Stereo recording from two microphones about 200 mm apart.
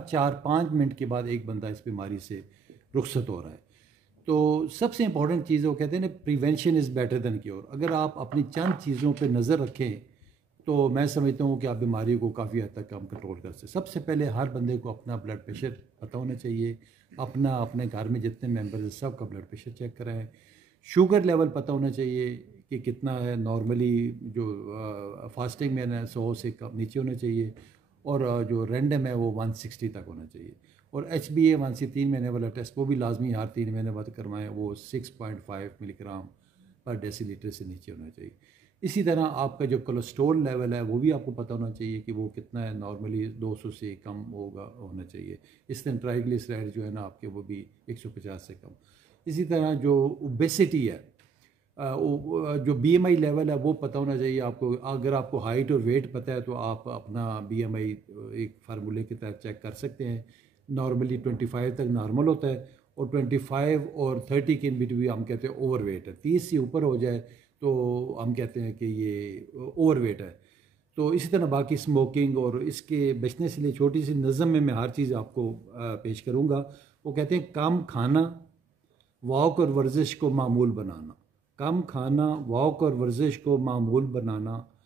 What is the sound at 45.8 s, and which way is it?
A man's voice, 20° right (ahead or behind).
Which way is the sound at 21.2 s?
20° right (ahead or behind).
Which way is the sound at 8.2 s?
25° right (ahead or behind).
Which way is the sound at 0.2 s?
30° right (ahead or behind).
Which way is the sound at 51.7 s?
25° right (ahead or behind).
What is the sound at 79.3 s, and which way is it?
A man's voice, 15° right (ahead or behind).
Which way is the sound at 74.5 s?
25° right (ahead or behind).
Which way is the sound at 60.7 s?
15° right (ahead or behind).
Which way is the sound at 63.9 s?
25° right (ahead or behind).